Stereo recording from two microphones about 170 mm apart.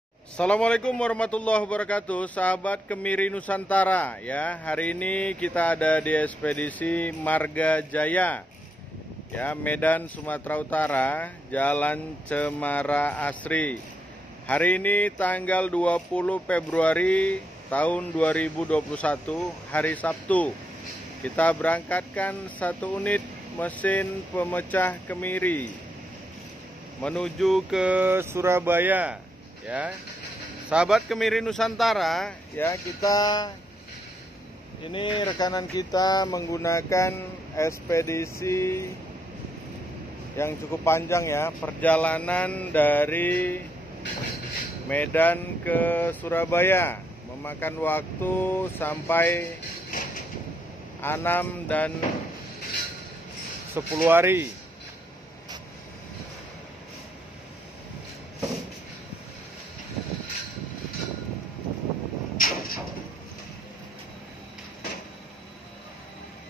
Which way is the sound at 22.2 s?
10° left (ahead or behind).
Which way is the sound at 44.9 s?
10° left (ahead or behind).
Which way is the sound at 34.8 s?
30° left (ahead or behind).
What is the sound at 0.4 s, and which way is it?
A man's voice, 5° left (ahead or behind).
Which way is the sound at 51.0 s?
10° left (ahead or behind).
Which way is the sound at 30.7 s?
5° right (ahead or behind).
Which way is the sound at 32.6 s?
15° left (ahead or behind).